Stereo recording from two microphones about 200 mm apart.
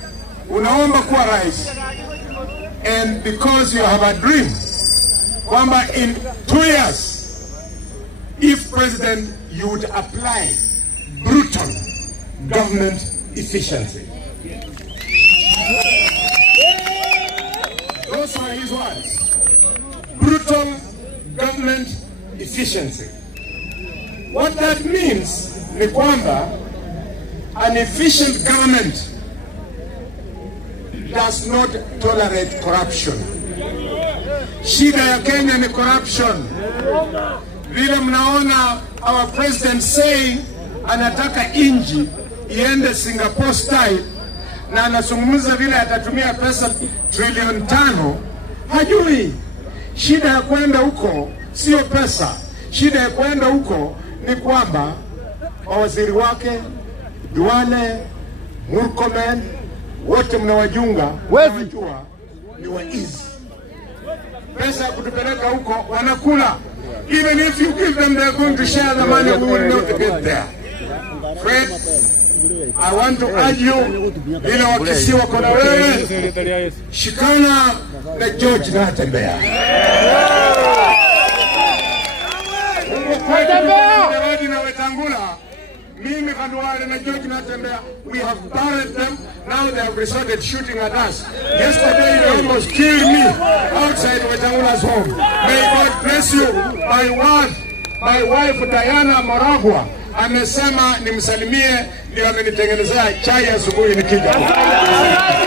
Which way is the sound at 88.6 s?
55° left (ahead or behind).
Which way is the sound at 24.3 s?
55° left (ahead or behind).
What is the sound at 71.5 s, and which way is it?
A man's voice, 55° left (ahead or behind).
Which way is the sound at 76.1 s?
35° left (ahead or behind).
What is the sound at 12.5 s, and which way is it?
A man's voice, 60° left (ahead or behind).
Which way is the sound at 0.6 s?
60° left (ahead or behind).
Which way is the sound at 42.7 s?
60° left (ahead or behind).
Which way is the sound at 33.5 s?
35° right (ahead or behind).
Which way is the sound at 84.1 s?
55° left (ahead or behind).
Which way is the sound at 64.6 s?
60° left (ahead or behind).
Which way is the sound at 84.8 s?
50° left (ahead or behind).